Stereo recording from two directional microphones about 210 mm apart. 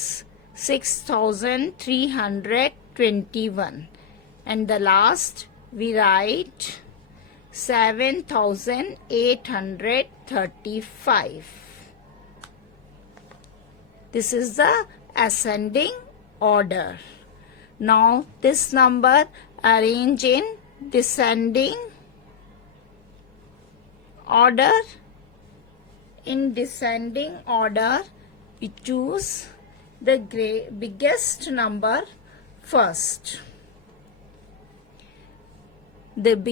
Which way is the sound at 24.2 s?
50° left (ahead or behind).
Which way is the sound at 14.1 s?
50° left (ahead or behind).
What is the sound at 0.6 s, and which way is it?
A woman's voice, 45° left (ahead or behind).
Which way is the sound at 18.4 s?
45° left (ahead or behind).